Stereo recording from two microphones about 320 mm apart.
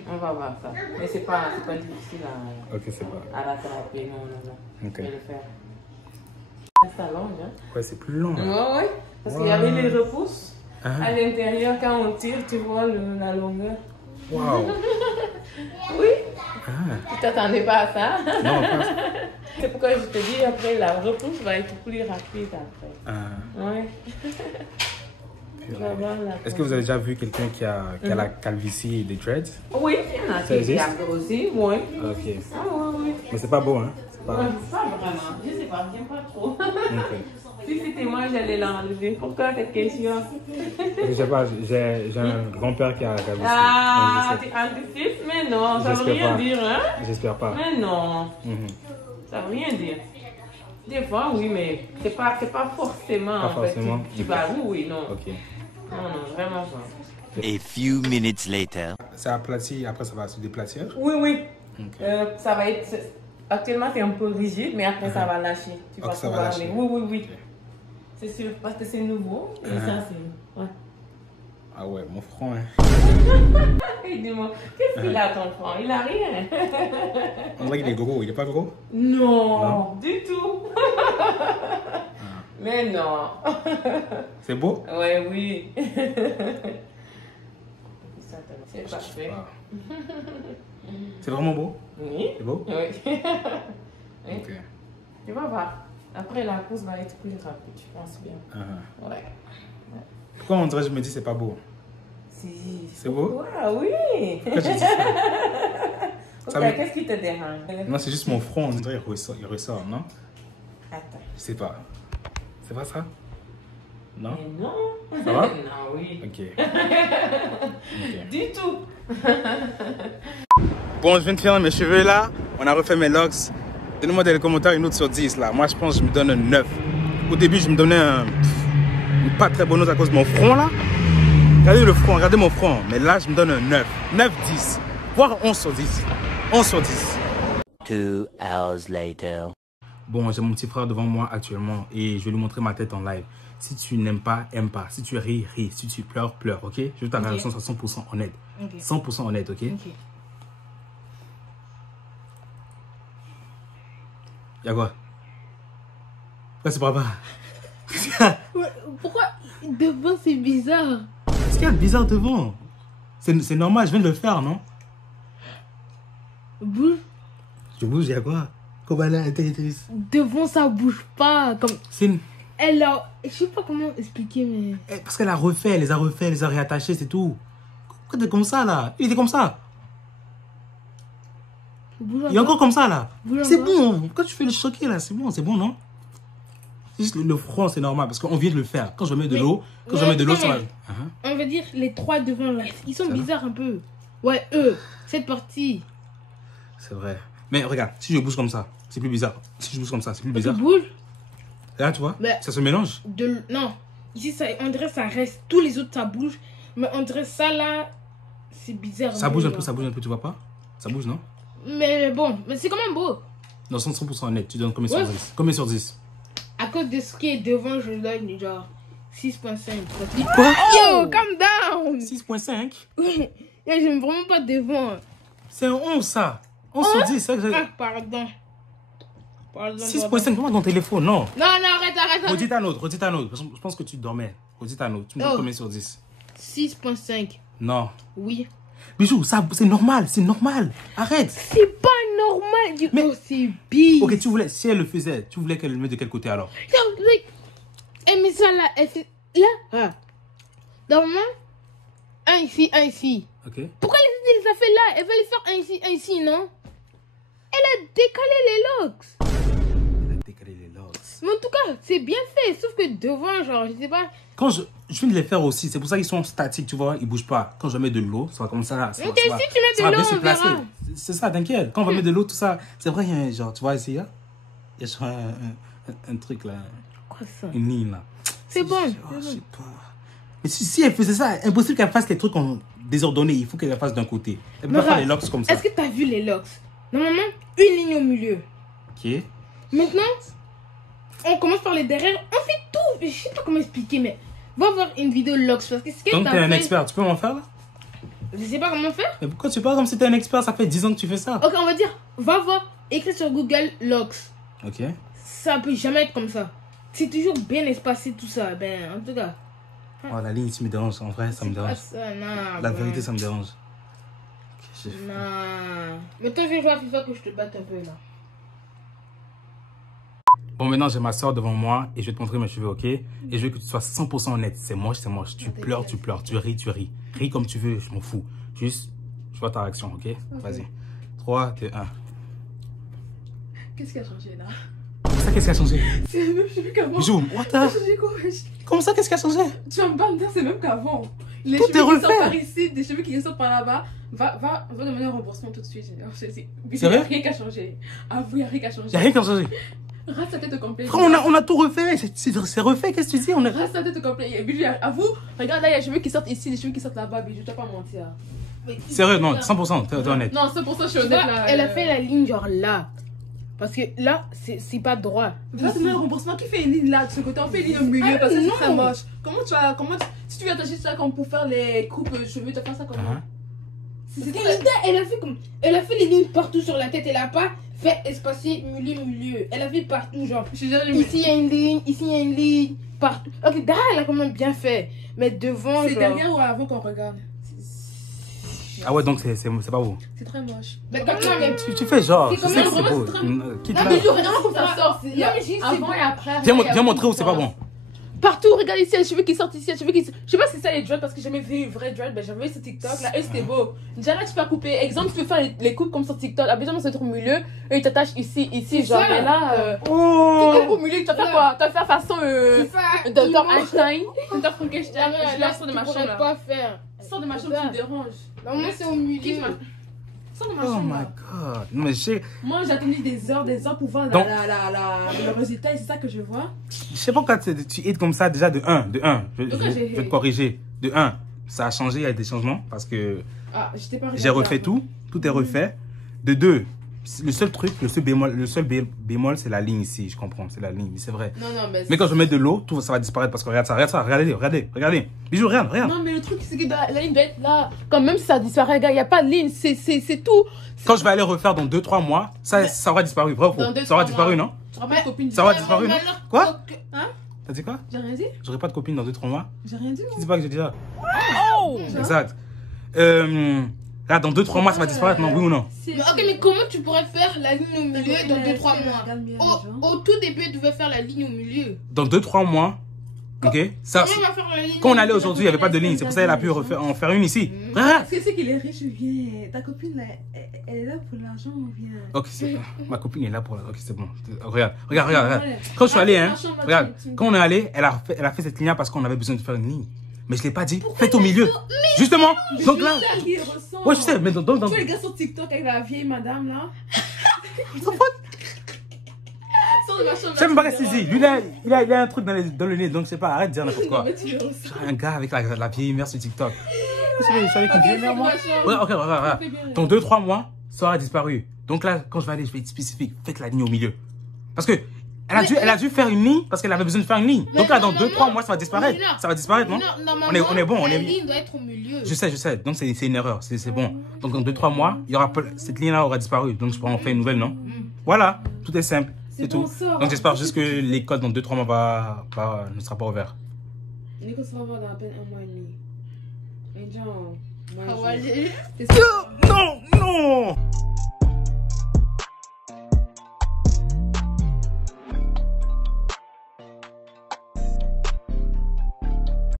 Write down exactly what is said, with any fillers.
On va voir ça. Mais c'est pas, c'est pas difficile à, okay, c'est pas... à rattraper. Non, non, non. Okay. Je vais le faire. C'est long, hein? Ouais, c'est plus long. Hein? Ouais, ouais. Parce wow. qu'il y avait les repousses. Uh-huh. À l'intérieur, quand on tire, tu vois le, la longueur. Waouh. Oui. Ah. Tu t'attendais pas à ça? Non, pas. C'est pourquoi je te dis, après, la repousse va être plus rapide après. Ah. Ouais. Est-ce que vous avez déjà vu quelqu'un qui a, qui a mm-hmm. la calvitie et des dreads? Oui, il y en a qui gardent aussi, oui. Ok. Ah, oui, oui. Mais c'est pas beau, hein? C'est pas... Ouais, pas vraiment. Je sais pas, j'aime pas trop. Okay. Si c'était moi, j'allais l'enlever. Pourquoi cette question? Je sais pas, j'ai un grand-père qui a la calvitie. Ah, tu anticipes? Mais non, ça veut rien pas. dire, hein? J'espère pas. Mais non, mm-hmm. ça veut rien dire. Des fois, oui, mais c'est pas, pas forcément. Pas en forcément. Fait. Tu, tu vas où, oui, non. Ok. Non, non, vraiment pas. A few minutes later. Ça aplatit, après ça va se déplatir? Oui, oui. Okay. Euh, ça va être. Actuellement, c'est un peu rigide, mais après, uh-huh. ça va lâcher. Tu vas pouvoir aller. Oui, oui, oui. Okay. C'est sûr, parce que c'est nouveau. Et uh-huh. ça, c'est. Ouais. Ah ouais, mon front, hein. Dis-moi, qu'est-ce qu'il a, ton front? Il a rien. On dirait qu'il est gros. Il est pas gros? Non, non. Du tout. Mais non. C'est beau? Ouais, oui. C'est parfait. C'est vraiment beau? Oui. C'est beau? Oui. Oui. Ok. Tu vas voir. Après, la course va être plus rapide, je pense bien. Uh-huh. Ouais. Pourquoi on dirait que je me dis c'est pas beau? Si. C'est beau? Ah oui. Pourquoi tu dis ça? Okay, qu'est-ce qui te dérange? Non, c'est juste mon front, on dirait qu'il ressort, il ressort, non? Attends. Je sais pas. C'est pas ça? Non? Mais non. Ça va? Non, oui. Ok. Okay. Du tout. Bon, je viens de faire mes cheveux là. On a refait mes locks. Donnez-moi dans les commentaires une note sur dix là. Moi, je pense que je me donne un neuf. Au début, je me donnais un, une pas très bonne note à cause de mon front là. Regardez le front, regardez mon front. Mais là, je me donne un neuf. neuf, dix. Voire onze sur dix. onze sur dix. Two hours later. Bon, j'ai mon petit frère devant moi actuellement et je vais lui montrer ma tête en live. Si tu n'aimes pas, aime pas. Si tu ris, ris. Si tu pleures, pleure, ok? Je veux ta réaction okay. soit cent pour cent honnête. Okay. cent pour cent honnête, ok? Ok. Y'a quoi? Pourquoi c'est pas pas? Pourquoi devant c'est bizarre? Qu'est-ce qu'il y a de bizarre devant? C'est normal, je viens de le faire, non? Bouge. Je bouge, y'a quoi? Comment elle est devant ça bouge pas. Comme... C'est une... Elle a... Je sais pas comment expliquer, mais... Parce qu'elle a refait, elle les a refait, elle les a réattachés, c'est tout. Pourquoi t'es comme ça, là? Il était comme ça. Il est encore comme ça, là. C'est bon. Pourquoi tu fais le choquer, là? C'est bon, c'est bon, non? Juste le, le front, c'est normal, parce qu'on vient de le faire. Quand je mets de l'eau, quand je mets de l'eau, ça va... Uh-huh. On va dire les trois devant, là. Ils sont bizarres un peu. Ouais, eux. Cette partie. C'est vrai. Mais regarde, si je bouge comme ça, c'est plus bizarre. Si je bouge comme ça, c'est plus bizarre. Tu bouges. Là, tu vois, mais ça se mélange. De... Non. Ici, ça, on dirait que ça reste. Tous les autres, ça bouge. Mais on dirait ça, là, c'est bizarre. Ça bouge un peu, ça bouge un peu, tu vois pas? Ça bouge, non? Mais bon, mais c'est quand même beau. Non, cent pour cent honnête. Tu donnes combien ouais. sur dix? Combien sur dix? À cause de ce qui est devant, je donne genre six point cinq. Quoi? Yo, calm down! six point cinq? J'aime vraiment pas devant. C'est un onze, ça. onze sur dix, c'est ça que j'ai... Ah, pardon. six point cinq, comment ton téléphone? Non. Non, non, arrête, arrête. Redis ta note, redis ta note. Je pense que tu dormais. Redis ta note. Tu me donnes oh. combien sur dix? six point cinq. Non. Oui. Bijou, ça, c'est normal, c'est normal. Arrête. C'est pas normal. Mais oh, c'est big. Ok, tu voulais, si elle le faisait, tu voulais qu'elle le mette de quel côté alors? Non, like, elle met ça là, elle fait là. Ah. Normalement, un ici, un ici. Ok. Pourquoi elle les a fait là? Elle veut les faire un ici, un ici, non? Elle a décalé les locks. Elle a décalé les locks. Mais en tout cas, c'est bien fait. Sauf que devant, genre, je sais pas. Quand je, je viens de les faire aussi, c'est pour ça qu'ils sont statiques, tu vois, ils bougent pas. Quand je mets de l'eau, ça va comme ça. ça ok, va, si tu mets de l'eau, on verra. C'est ça, t'inquiète. Quand on va mettre de l'eau, tout ça, c'est vrai, il y a un genre, tu vois, ici, il y a, il y a un, un, un, un truc là. Quoi ça? Une ligne là. C'est bon. Je sais pas. Mais si, si elle faisait ça, impossible qu'elle fasse les trucs en désordonné. Il faut qu'elle les fasse d'un côté. Elle peut pas faire les locks comme ça. Est-ce que tu as vu les locks? Normalement, une ligne au milieu. Ok. Maintenant, on commence par les derrière. On fait tout. Je sais pas comment expliquer, mais va voir une vidéo locks. Parce que ce Donc, tu es un fait... expert. Tu peux m'en faire là? Je sais pas comment faire. Mais pourquoi tu parles comme si tu es un expert? Ça fait dix ans que tu fais ça. Ok, on va dire, va voir, écris sur Google locks. Ok. Ça peut jamais être comme ça. C'est toujours bien espacé tout ça. Ben, en tout cas. Oh, la ligne ici me dérange. En vrai, ça me dérange. Ça, non, la bon. vérité, ça me dérange. Okay, non. Mais toi, je vais jouer à FIFA que je te batte un peu là. Bon, maintenant, j'ai ma soeur devant moi et je vais te montrer mes cheveux, ok? Et je veux que tu sois cent pour cent honnête. C'est moche, c'est moche. Tu pleures, tu pleures. Tu ris, tu ris. Ris comme tu veux, je m'en fous. Juste, je vois ta réaction, ok? okay. Vas-y. trois, deux, un. Qu'est-ce qui a changé là? Ça, qu'est-ce qui a changé? C'est le même cheveux qu'avant. Zoom, what the? Comment ça, qu'est-ce qui a changé? Tu vas me parler, c'est même qu'avant. Les tout cheveux qui sortent par ici, des cheveux qui sortent par là-bas, va, va, va demander un remboursement tout de suite. C'est vrai? Il n'y a rien qui a changé. Avoue, il n'y a rien qui a changé. Il n'y a rien qui a changé. Rase sa tête au complet. Frère, on a, on a tout refait. C'est refait, qu'est-ce que tu dis? On a... Rase sa tête au complet. Avoue, regarde là, il y a des cheveux qui sortent ici, des cheveux qui sortent là-bas. Je ne dois pas mentir. Sérieux, non, cent pour cent, t'es honnête. Non, cent pour cent, je suis honnête là. Elle a fait la ligne genre là. Parce que là, c'est pas droit. Va te mettre le remboursement qui fait une ligne là de ce côté. On fait une ligne au milieu ah, parce que c'est très moche. Comment tu vas. Comment tu, si tu veux attacher ça comme pour faire les coupes de cheveux, tu vas faire ça comment? uh -huh. elle, elle, a fait comme, elle a fait les lignes partout sur la tête. Elle a pas fait espacer milieu, milieu. Elle a fait partout. Genre, ici il y a une ligne, ici il y a une ligne. Partout. Ok, derrière elle a quand même bien fait. Mais devant. C'est derrière ou avant qu'on regarde? Ah ouais, donc c'est pas beau. C'est très moche. Mais quand même, tu, tu fais genre, je sais que c'est beau. Quitte là. Non mais je regarde comme ça sort. Avant et après. Viens, viens montrer où c'est pas bon. Partout, regarde ici, il y a les cheveux qui sortent ici, les cheveux qui... Je sais pas si c'est ça les dreads parce que j'ai jamais vu une vraie dread, mais j'avais vu ce TikTok là et c'était beau. Déjà là tu peux couper. Exemple, tu peux faire les, les coupes comme sur TikTok. Ah, besoin de se mettre au milieu et il t'attache ici, ici, genre. Mais là, euh, oh, tu coupes au milieu, tu vas faire quoi? Tu vas faire façon euh, docteur Einstein, docteur Frankenstein. Là, sors de ma chambre. Je peux pas faire. Sors de ma chambre, tu me déranges. Moi c'est au milieu. Sors de ma chambre. Oh my god. Non mais j'ai. Moi j'ai attendu des heures, des heures pour voir la, la, la, la, le résultat et c'est ça que je vois. Je sais pas quand tu hits comme ça déjà de un, de un. Je, je, je vais te corriger. De un, ça a changé, il y a des changements parce que ah, j'ai refait tout, tout est refait. De deux, le seul truc, le seul bémol, le seul bémol c'est la ligne ici, je comprends, c'est la ligne, mais c'est vrai. Non, non, mais, mais quand je mets de l'eau, tout ça va disparaître parce que regarde ça, regarde ça, regardez, regardez, regardez. Bijou, regarde, regarde. Non, mais le truc c'est que la, la ligne doit être là. Quand même si ça disparaît, gars, il n'y a pas de ligne, c'est tout. Quand je vais aller refaire dans deux trois mois, ça, mais... ça aura disparu, vrai ou faux? Ça aura disparu, non? Ça aura disparu, non? Quoi? Hein? T'as dit quoi? J'ai rien dit. J'aurai pas de copine dans deux trois mois. J'ai rien dit. Tu dis pas que j'ai dit ça? Oh! Exact. Euh. Là, dans deux trois mois, ça va disparaître, non? Oui ou non? Mais, ok, mais comment tu pourrais faire la ligne au milieu dans deux trois mois? Au, au tout début, tu devais faire la ligne au milieu. Dans deux trois mois, ok? Ça, comment on va faire la ligne? Quand on allait aujourd'hui, il n'y avait pas de ligne. C'est pour ça qu'elle a pu refaire, en faire une ici. Mmh. Ah! Parce que c'est qu'il est riche ou bien? Ta copine, elle, elle est là pour l'argent ou bien? Ok, c'est ma copine est là pour l'argent. Ok, c'est bon. Regarde, regarde, regarde. regarde. Quand je suis allé, hein, regarde, quand on est allé, elle a fait, elle a fait cette ligne-là parce qu'on avait besoin de faire une ligne. Mais je l'ai pas dit. Faites au milieu. Mais justement. Mais donc là. Ouais, je sais. Mais donc, donc, donc. Tu vois les gars sur TikTok avec la vieille madame là. Ça me paraît saisi. Lui, il a, il, a, il a un truc dans, les, dans le nez. Donc, c'est pas. Arrête de dire n'importe quoi. Un gars avec la, la vieille mère sur TikTok. Vous savez qu'on vieille mère, moi? Ouais, ok, regarde, regarde. Dans deux trois mois, ça aura disparu. Donc là, quand je vais aller, je vais être spécifique. Faites la ligne au milieu. Parce que. Elle a, dû, elle a dû faire une ligne parce qu'elle avait besoin de faire une ligne. Mais donc là, dans deux trois mois, ça va disparaître. Non, ça va disparaître, non, non on, est, on est bon. On est... La ligne doit être au milieu. Je sais, je sais. Donc c'est une erreur. C'est bon. Donc dans deux trois mois, il y aura, cette ligne-là aura disparu. Donc je pourrais en faire une nouvelle, non? Mm. Voilà. Tout est simple. C'est tout. Bon, donc j'espère juste que l'école dans deux trois mois va, va, ne sera pas ouverte. L'école sera ouverte dans à peine un mois et demi. Et genre... Ah, non, non.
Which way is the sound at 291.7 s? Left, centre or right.
Centre.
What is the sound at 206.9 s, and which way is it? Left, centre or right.
Speech, right.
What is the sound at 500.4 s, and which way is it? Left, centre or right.
A man's voice, centre.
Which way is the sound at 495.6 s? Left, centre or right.
Right.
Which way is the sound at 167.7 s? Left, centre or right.
Centre.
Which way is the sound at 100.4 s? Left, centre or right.
Centre.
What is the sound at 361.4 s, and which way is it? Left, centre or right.
Speech, centre.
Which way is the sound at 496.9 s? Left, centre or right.
Left.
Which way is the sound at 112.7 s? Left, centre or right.
Centre.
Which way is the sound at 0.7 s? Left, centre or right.
Centre.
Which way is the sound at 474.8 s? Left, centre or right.
Centre.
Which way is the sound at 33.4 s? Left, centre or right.
Centre.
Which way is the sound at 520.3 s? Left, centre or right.
Centre.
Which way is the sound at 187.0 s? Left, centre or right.
Centre.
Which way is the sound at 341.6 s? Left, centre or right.
Centre.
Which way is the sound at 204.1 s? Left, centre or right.
Right.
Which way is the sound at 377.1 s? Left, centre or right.
Centre.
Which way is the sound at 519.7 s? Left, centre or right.
Left.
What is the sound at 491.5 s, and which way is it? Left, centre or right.
A child's voice, left.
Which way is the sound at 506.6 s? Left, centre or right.
Left.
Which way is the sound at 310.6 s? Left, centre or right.
Centre.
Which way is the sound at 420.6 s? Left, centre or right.
Centre.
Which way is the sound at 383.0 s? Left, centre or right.
Centre.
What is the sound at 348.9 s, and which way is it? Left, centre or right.
Speech, centre.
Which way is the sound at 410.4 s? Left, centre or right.
Centre.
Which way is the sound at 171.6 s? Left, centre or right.
Centre.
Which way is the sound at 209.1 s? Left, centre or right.
Centre.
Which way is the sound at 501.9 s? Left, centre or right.
Centre.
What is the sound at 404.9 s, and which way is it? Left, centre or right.
Speech, centre.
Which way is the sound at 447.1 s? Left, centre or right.
Centre.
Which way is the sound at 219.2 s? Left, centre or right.
Centre.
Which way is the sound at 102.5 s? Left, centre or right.
Centre.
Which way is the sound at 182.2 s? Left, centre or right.
Centre.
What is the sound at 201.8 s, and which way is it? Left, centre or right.
Speech, centre.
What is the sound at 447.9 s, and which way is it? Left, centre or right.
A woman's voice, centre.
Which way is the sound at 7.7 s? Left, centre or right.
Centre.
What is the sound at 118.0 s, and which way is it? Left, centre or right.
A woman's voice, centre.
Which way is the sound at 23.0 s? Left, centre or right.
Centre.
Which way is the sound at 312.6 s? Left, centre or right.
Centre.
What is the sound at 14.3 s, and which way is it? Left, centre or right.
A woman's voice, centre.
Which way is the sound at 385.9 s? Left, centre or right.
Right.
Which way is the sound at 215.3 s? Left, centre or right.
Centre.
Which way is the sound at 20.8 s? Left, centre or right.
Centre.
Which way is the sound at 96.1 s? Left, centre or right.
Centre.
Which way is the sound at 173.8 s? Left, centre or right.
Centre.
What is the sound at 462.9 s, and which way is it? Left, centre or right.
Speech, centre.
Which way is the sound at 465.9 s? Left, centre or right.
Left.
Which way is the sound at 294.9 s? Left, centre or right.
Centre.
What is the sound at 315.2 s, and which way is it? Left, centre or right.
A woman's voice, right.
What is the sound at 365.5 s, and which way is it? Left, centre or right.
A woman's voice, right.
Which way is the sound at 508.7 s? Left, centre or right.
Centre.